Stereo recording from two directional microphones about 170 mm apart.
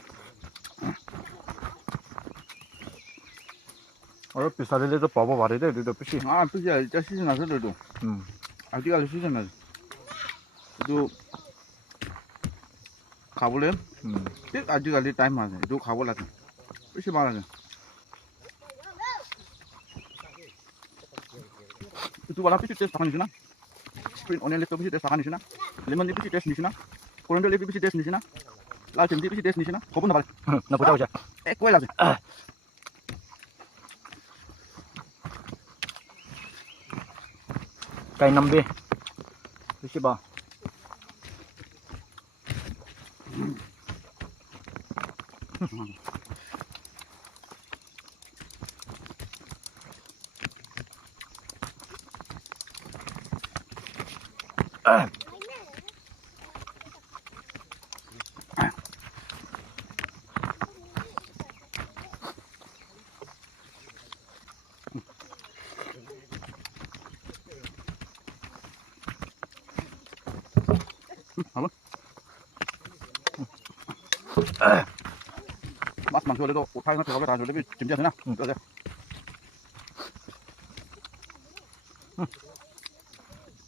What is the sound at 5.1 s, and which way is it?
Speech, 10° right (ahead or behind).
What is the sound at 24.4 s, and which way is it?
Speech, 45° left (ahead or behind).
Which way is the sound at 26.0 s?
45° left (ahead or behind).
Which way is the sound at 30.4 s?
15° right (ahead or behind).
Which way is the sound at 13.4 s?
50° left (ahead or behind).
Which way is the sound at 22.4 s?
40° left (ahead or behind).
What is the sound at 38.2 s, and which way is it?
Speech, 10° right (ahead or behind).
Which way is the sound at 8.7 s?
50° left (ahead or behind).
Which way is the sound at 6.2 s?
40° left (ahead or behind).